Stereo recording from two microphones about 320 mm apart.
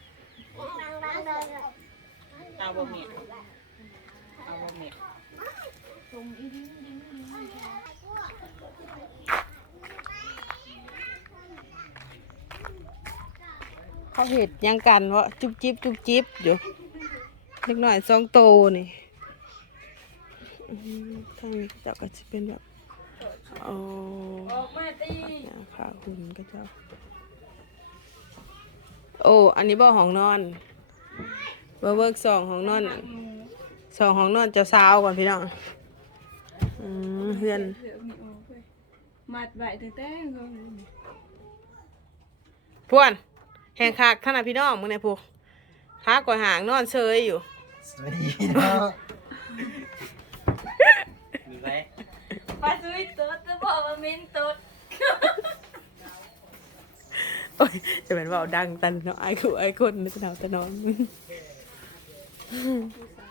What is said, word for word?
เอาบะหมี่เอาบะหมี่ตรงอีดิ้งดิ้งดิ้งเขาเห็ดยังกันวะจุ๊บจิ๊บจุ๊บจิ๊บอยู่เล็กหน่อยสองโตนี่ทางนี้เจ้าก็จะเป็นแบบโอ้ขาหุ่นก็เจ้าโอ้อันนี้บ่ห้องนอนเบอร์เวิร์กสองห้องนอนสองห้องนอนจะเช้าก่อนพี่น้องอืมเพื่อนมัดใบแต่แต่พวนแหงคักขนาดพี่น้องมึงเนี่ยพูขาก่อยหางนอนเชยอยู่สวัสดีเนาะมีไหมปลาซุยต๊ดจะบอกว่าเม้นต๊ดโอ้ยจะเป็นว่าดังตันเนาะไอ้คนไอ้คนนึกหนาวแต่นอน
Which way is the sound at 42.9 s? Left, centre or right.
Centre.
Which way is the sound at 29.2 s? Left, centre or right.
Left.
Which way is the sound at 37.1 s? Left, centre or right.
Centre.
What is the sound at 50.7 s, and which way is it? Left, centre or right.
Laughter, centre.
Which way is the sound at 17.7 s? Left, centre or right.
Left.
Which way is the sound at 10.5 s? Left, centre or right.
Centre.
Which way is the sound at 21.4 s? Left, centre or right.
Left.